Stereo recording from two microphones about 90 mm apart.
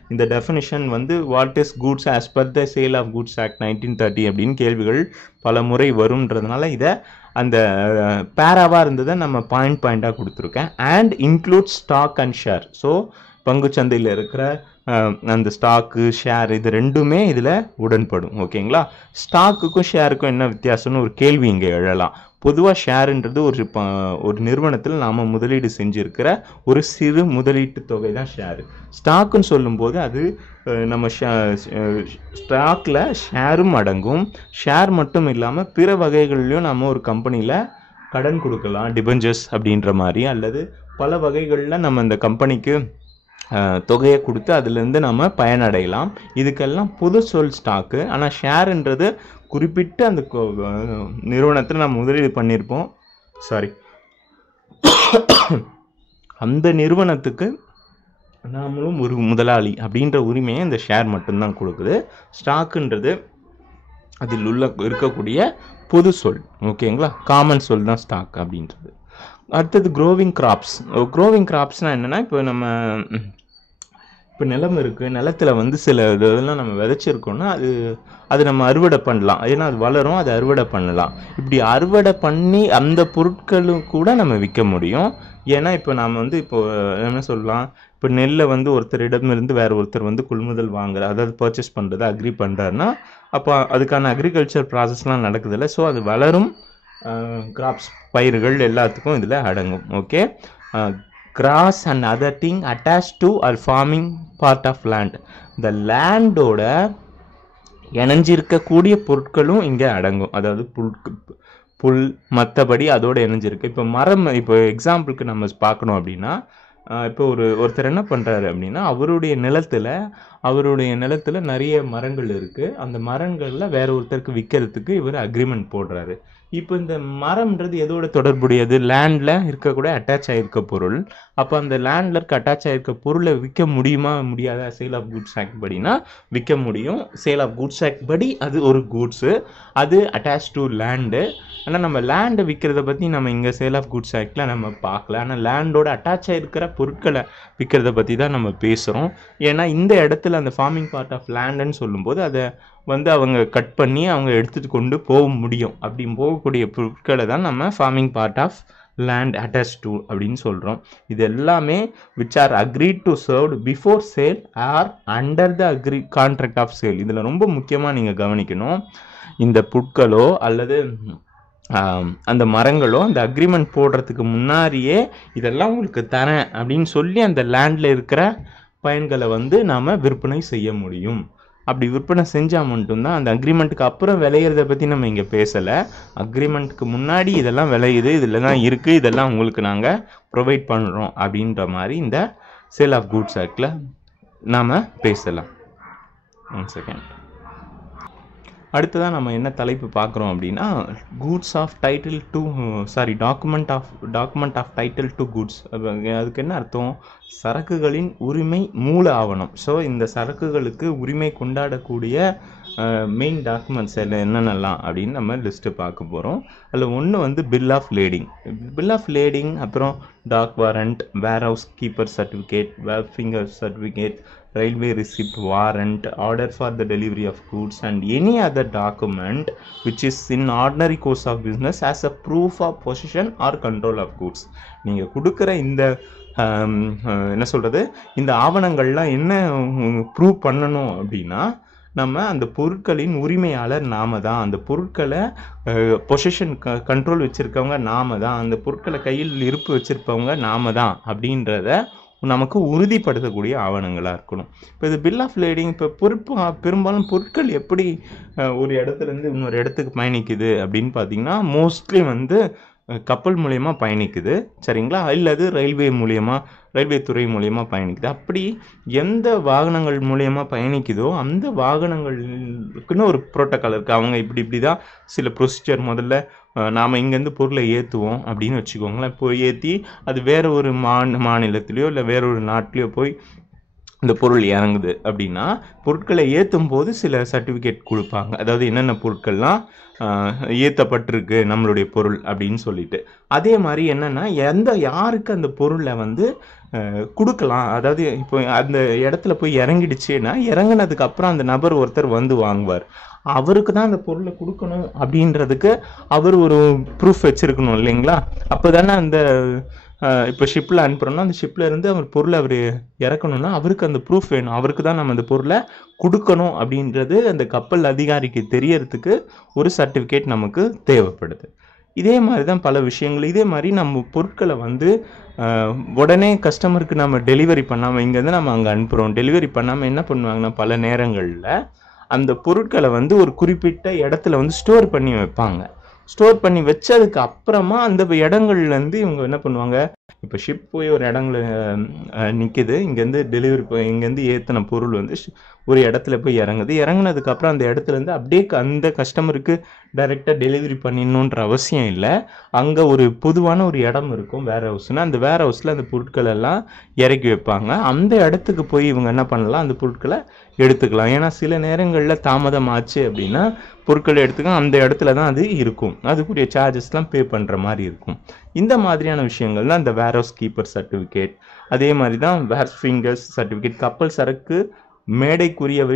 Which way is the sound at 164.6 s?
30° left (ahead or behind).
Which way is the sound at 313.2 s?
45° left (ahead or behind).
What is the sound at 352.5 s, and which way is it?
Speech, 45° left (ahead or behind).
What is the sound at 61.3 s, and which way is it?
Speech, 40° left (ahead or behind).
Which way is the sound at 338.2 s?
15° left (ahead or behind).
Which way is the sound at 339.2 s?
55° left (ahead or behind).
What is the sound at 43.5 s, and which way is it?
Speech, 35° left (ahead or behind).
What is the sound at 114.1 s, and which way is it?
Speech, 30° left (ahead or behind).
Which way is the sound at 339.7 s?
35° left (ahead or behind).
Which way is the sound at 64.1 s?
25° left (ahead or behind).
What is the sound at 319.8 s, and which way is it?
Speech, 20° left (ahead or behind).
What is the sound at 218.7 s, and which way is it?
Speech, 40° left (ahead or behind).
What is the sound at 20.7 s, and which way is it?
A man's voice, 35° left (ahead or behind).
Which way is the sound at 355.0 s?
25° left (ahead or behind).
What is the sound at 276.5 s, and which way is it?
A man's voice, 10° left (ahead or behind).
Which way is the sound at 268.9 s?
30° left (ahead or behind).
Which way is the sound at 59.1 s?
5° left (ahead or behind).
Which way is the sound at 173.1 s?
20° left (ahead or behind).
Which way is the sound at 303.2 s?
20° left (ahead or behind).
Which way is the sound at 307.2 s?
25° left (ahead or behind).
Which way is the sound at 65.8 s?
45° left (ahead or behind).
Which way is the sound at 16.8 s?
30° left (ahead or behind).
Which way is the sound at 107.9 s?
25° left (ahead or behind).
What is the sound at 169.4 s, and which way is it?
Speech, 15° left (ahead or behind).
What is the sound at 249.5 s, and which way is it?
Speech, 35° left (ahead or behind).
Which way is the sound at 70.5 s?
40° left (ahead or behind).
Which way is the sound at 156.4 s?
5° left (ahead or behind).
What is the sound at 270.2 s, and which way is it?
Speech, centre (ahead or behind).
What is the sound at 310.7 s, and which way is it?
Speech, 30° left (ahead or behind).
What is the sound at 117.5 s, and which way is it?
A man's voice, 35° left (ahead or behind).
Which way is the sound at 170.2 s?
35° left (ahead or behind).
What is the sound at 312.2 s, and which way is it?
Speech, 30° left (ahead or behind).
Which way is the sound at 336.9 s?
30° left (ahead or behind).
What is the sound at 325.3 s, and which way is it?
Speech, 15° left (ahead or behind).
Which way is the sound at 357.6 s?
30° left (ahead or behind).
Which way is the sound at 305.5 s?
30° left (ahead or behind).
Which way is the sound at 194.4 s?
25° left (ahead or behind).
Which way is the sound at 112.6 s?
25° left (ahead or behind).